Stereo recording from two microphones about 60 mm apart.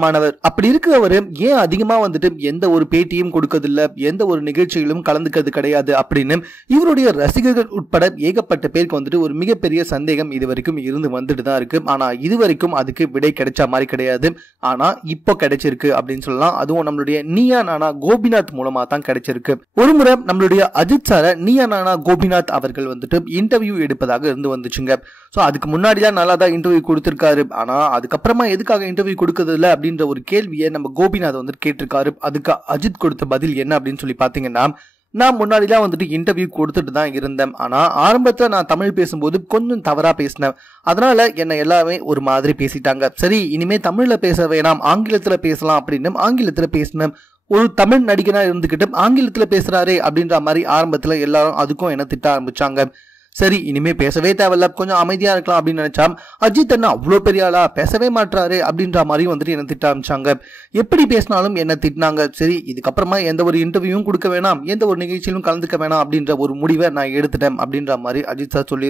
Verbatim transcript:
மாணவர். அப்படி இருக்கிறவரு ஏன் அதிகமா வந்துட்டு எந்த ஒரு பேட்டியும் கொடுக்கறதில்ல, எந்த ஒரு நிகழ்ச்சிகளும் கலந்துக்கிறது கிடையாது அப்படின்னு இவருடைய ரசிகர்கள் உட்பட ஏகப்பட்ட பேருக்கு வந்துட்டு ஒரு மிகப்பெரிய சந்தேகம் இது வரைக்கும் இருந்து வந்துட்டு தான் இருக்கு. ஆனா இது வரைக்கும் அதுக்கு விடை கிடைச்ச மாதிரி கிடையாது. ஆனா இப்போ கிடைச்சிருக்கு அப்படின்னு சொல்லலாம். அதுவும் நம்மளுடைய நீயா நானா கோபிநாத் மூலமா தான் கிடைச்சிருக்கு. ஒரு முறை நம்மளுடைய அஜித் சார நீயா நானா கோபிநாத் அவர்கள் வந்துட்டு இன்டர்வியூ எடுப்பதாக இருந்து வந்துச்சுங்க. சோ அதுக்கு முன்னாடிதான் நல்லா தான் இன்டர்வியூ கொடுத்திருக்காரு. ஆனா அதுக்கப்புறமா எதுக்காக இன்டர்வியூ கொடுக்கறது இல்ல அப்படின்ற ஒரு கேள்வியை நம்ம கோபிநாத் வந்து கேட்டிருக்காரு. அதுக்கு அஜித் கொடுத்த பதில் என்ன அப்படின்னு சொல்லி பாத்தீங்கன்னா, நான் முன்னாடிலாம் வந்துட்டு இன்டர்வியூ கொடுத்துட்டு தான் இருந்தேன். ஆனா ஆரம்பத்துல நான் தமிழ் பேசும்போது கொஞ்சம் தவறா பேசினேன். அதனால என்ன எல்லாமே ஒரு மாதிரி பேசிட்டாங்க. சரி, இனிமே தமிழ்ல பேச வேணாம், ஆங்கிலத்துல பேசலாம் அப்படின்னு ஆங்கிலத்துல பேசினேன். ஒரு தமிழ் நடிகனா இருந்துகிட்டு ஆங்கிலத்துல பேசுறாரே அப்படின்ற மாதிரி ஆரம்பத்துல எல்லாரும் அதுக்கும் என்ன திட்ட ஆரம்பிச்சாங்க. சரி, இனிமே பேசவே தேவையில்ல, கொஞ்சம் அமைதியா இருக்கலாம் அப்படின்னு நினைச்சா அஜித் என்ன அவ்வளோ பெரிய ஆளா, பேசவே மாட்டாரு அப்படின்ற மாதிரி வந்துட்டு என்ன திட்ட ஆரம்பிச்சாங்க. எப்படி பேசினாலும் என்ன திட்டினாங்க. சரி, இதுக்கப்புறமா எந்த ஒரு இன்டர்வியூவும் கொடுக்க வேணாம், எந்த ஒரு நிகழ்ச்சியிலும் கலந்துக்க வேணாம் அப்படின்ற ஒரு முடிவை நான் எடுத்துட்டேன் அப்படின்ற மாதிரி அஜித் சார் சொல்லி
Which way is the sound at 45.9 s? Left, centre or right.
Right.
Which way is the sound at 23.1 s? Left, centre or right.
Right.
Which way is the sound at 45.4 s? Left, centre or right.
Right.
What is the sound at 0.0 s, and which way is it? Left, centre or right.
A man's voice, right.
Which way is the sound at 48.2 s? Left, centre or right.
Right.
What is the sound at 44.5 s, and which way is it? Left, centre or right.
A man's voice, centre.